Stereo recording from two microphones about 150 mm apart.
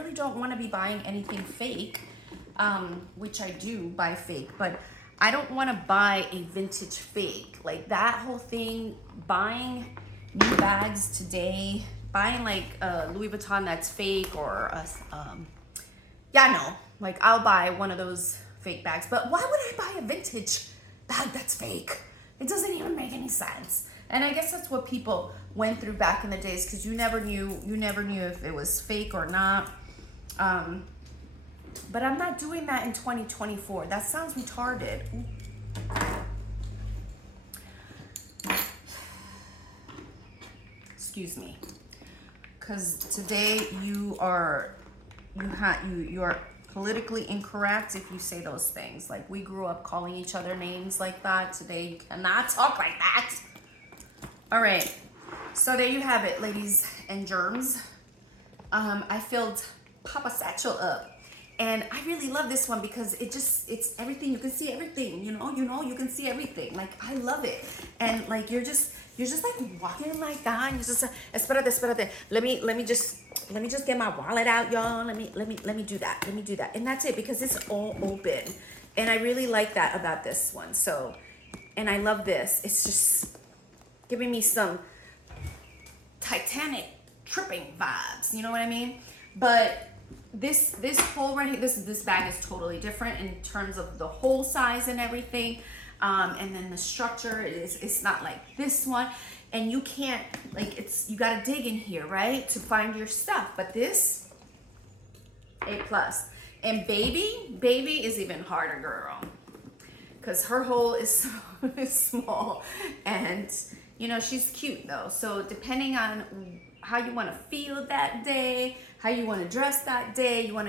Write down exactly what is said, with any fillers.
I really don't want to be buying anything fake, um, which I do buy fake, but I don't want to buy a vintage fake. Like that whole thing, buying new bags today, buying like a Louis Vuitton that's fake or a, um, yeah, no, like I'll buy one of those fake bags, but why would I buy a vintage bag that's fake? It doesn't even make any sense. And I guess that's what people went through back in the days, because you never knew, you never knew if it was fake or not. Um, but I'm not doing that in twenty twenty-four. That sounds retarded. Excuse me. Because today you are, you have, you, you are politically incorrect if you say those things. Like we grew up calling each other names like that. Today you cannot talk like that. All right. So there you have it, ladies and germs. Um, I filled Papa Satchel up. And I really love this one because it just, it's everything. You can see everything, you know, you know, you can see everything. Like, I love it. And like, you're just, you're just like walking like that. And you're just, espérate, espérate. Let me, let me just, let me just get my wallet out, y'all. Let me, let me, let me do that. Let me do that. And that's it, because it's all open. And I really like that about this one. So, and I love this. It's just giving me some Titanic tripping vibes. You know what I mean? But this this whole right here, this this bag is totally different in terms of the hole size and everything, um, and then the structure is it's not like this one, and you can't, like, it's, you got to dig in here, right, to find your stuff. But this, A plus. And baby baby is even harder, girl, because her hole is, is small, and you know she's cute though. So depending on how you want to feel that day, how you want to dress that day, you want to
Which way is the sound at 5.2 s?
5° right (ahead or behind).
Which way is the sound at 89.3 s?
20° right (ahead or behind).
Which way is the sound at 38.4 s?
35° right (ahead or behind).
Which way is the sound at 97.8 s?
10° right (ahead or behind).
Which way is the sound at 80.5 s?
15° left (ahead or behind).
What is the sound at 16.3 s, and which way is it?
A woman's voice, 20° right (ahead or behind).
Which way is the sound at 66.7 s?
30° right (ahead or behind).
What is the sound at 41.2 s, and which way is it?
Speech, 10° right (ahead or behind).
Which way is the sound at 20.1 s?
20° right (ahead or behind).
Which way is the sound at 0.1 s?
15° right (ahead or behind).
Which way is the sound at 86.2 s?
10° right (ahead or behind).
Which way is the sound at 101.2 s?
10° right (ahead or behind).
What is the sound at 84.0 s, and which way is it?
A woman's voice, 10° left (ahead or behind).